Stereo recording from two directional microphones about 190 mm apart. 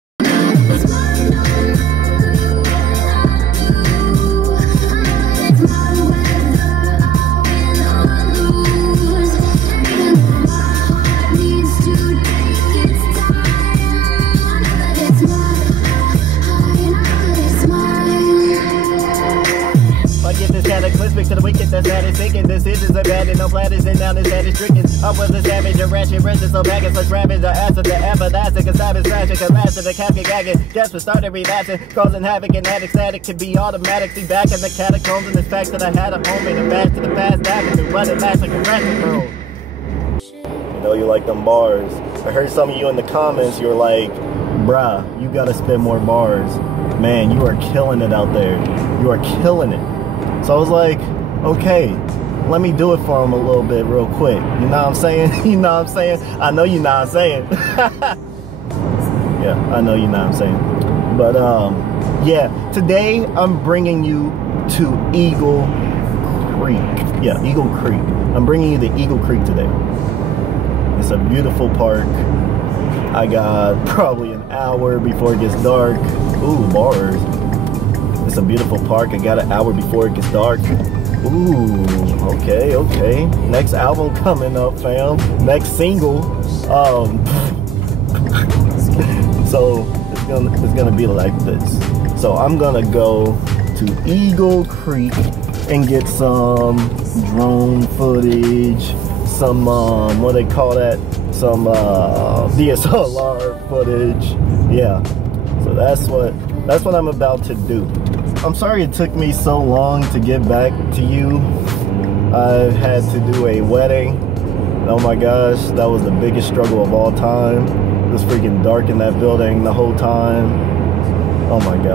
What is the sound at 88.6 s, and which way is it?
Music, centre (ahead or behind).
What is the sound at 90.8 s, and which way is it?
Music, centre (ahead or behind).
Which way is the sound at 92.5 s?
Centre (ahead or behind).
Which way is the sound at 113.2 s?
Centre (ahead or behind).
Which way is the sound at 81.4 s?
Centre (ahead or behind).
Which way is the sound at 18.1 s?
45° left (ahead or behind).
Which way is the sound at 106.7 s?
Centre (ahead or behind).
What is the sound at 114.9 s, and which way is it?
Speech, 5° right (ahead or behind).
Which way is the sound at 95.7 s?
Centre (ahead or behind).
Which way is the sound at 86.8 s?
Centre (ahead or behind).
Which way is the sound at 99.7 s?
Centre (ahead or behind).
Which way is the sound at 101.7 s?
Centre (ahead or behind).